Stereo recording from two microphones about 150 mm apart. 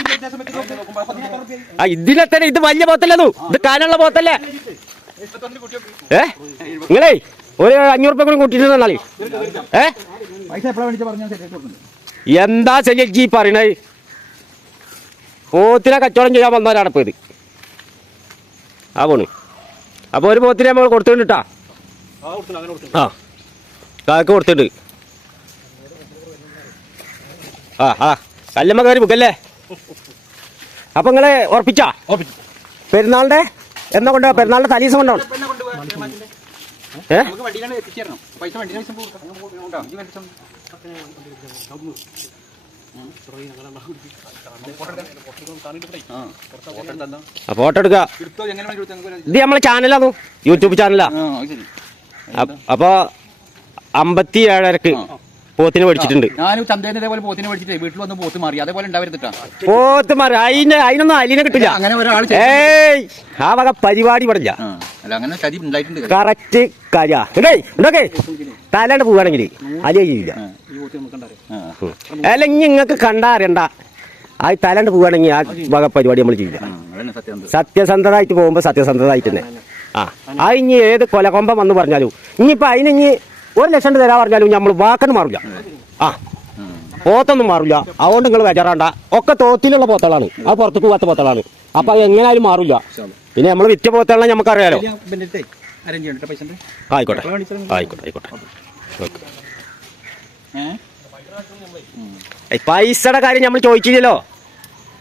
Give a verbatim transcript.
ആ ഇതിനെ തന്നെ ഇത് വലിയ പോത്തല്ലതു, ഇത് കാനുള്ള പോത്തല്ലേ. ഏ നിങ്ങളേ ഒരു അഞ്ഞൂറ് രൂപ കൂടി കൂട്ടിട്ട് തന്നാളി. ഏ എന്താ ശരിയാക്കി പറയണേ? പോത്തിനെ കച്ചവടം ചെയ്യാൻ വന്നവരാണ് ഇപ്പോൾ ഇത്. ആ പോണ്. അപ്പോൾ ഒരു പോത്തിനെ നമ്മൾ കൊടുത്തിട്ടുണ്ട് കേട്ടാ. ആ കാക്ക് കൊടുത്തിട്ടുണ്ട്. ആ ആ കല്ലമ്മ കയറി ബുക്കല്ലേ. അപ്പം നിങ്ങളെ ഉറപ്പിച്ചാ പെരുന്നാളിൻ്റെ എന്നാ കൊണ്ടുപോകാം? പെരുന്നാളിൻ്റെ തലീസം കൊണ്ടാണ്. ഏ ഫോട്ടോ എടുക്ക. ഇത് നമ്മളെ ചാനലാന്നു, യൂട്യൂബ് ചാനലാ. അപ്പൊ അമ്പത്തി ഏഴരക്ക് പോത്തിന് മേടിച്ചിട്ടുണ്ട്. വീട്ടിൽ വന്ന് പോത്ത് മാറി, അതേപോലെ പോത്ത് മാറി. അതിന് അതിനൊന്നും അലിനെ കിട്ടില്ല. ഏയ് ആ വക പരിപാടി പറഞ്ഞ കറക്റ്റ് കാര്യ തലേണ്ട പോവുകയാണെങ്കിൽ അലിയില്ല. അല്ല നിങ്ങൾക്ക് കണ്ടാ അറിയണ്ട. ആ തലേണ്ട് പോവുകയാണെങ്കിൽ ആ വക പരിപാടി നമ്മൾ ചെയ്യില്ല. സത്യസന്ധതായിട്ട് പോകുമ്പോ സത്യസന്ധതായിട്ട് തന്നെ. ആ ആ ഇനി ഏത് കൊലകൊമ്പം വന്ന് പറഞ്ഞാലും ഇനിയിപ്പോ അതിന് ഇനി ഒരു ലക്ഷം തരാൻ പറഞ്ഞാലും നമ്മൾ വാക്കൊന്നും മാറില്ല. ആ പോത്തൊന്നും മാറില്ല. അതുകൊണ്ട് നിങ്ങൾ വിചാറാണ്ട. ഒക്കെ തോത്തിലുള്ള പോത്തളാണ്, അത് പുറത്തേക്ക് പോകാത്ത പോത്തളാണ്. അപ്പൊ അത് എങ്ങനെയാലും മാറില്ല. പിന്നെ നമ്മൾ വിറ്റ പോത്തളെ നമുക്കറിയാലോ. ആയിക്കോട്ടെ ആയിക്കോട്ടെ ആയിക്കോട്ടെ. പൈസയുടെ കാര്യം നമ്മൾ ചോദിച്ചില്ലല്ലോ.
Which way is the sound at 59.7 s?
15° right (ahead or behind).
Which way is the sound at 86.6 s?
10° left (ahead or behind).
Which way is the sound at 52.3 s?
Centre (ahead or behind).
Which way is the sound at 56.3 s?
15° left (ahead or behind).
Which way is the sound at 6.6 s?
5° left (ahead or behind).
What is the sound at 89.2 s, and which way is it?
Speech, 15° right (ahead or behind).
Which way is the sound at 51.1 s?
15° left (ahead or behind).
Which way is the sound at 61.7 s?
20° left (ahead or behind).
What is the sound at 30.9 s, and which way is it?
Speech, 15° right (ahead or behind).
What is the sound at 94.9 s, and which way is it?
Speech, 90° right.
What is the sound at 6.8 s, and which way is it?
A man's voice, 5° right (ahead or behind).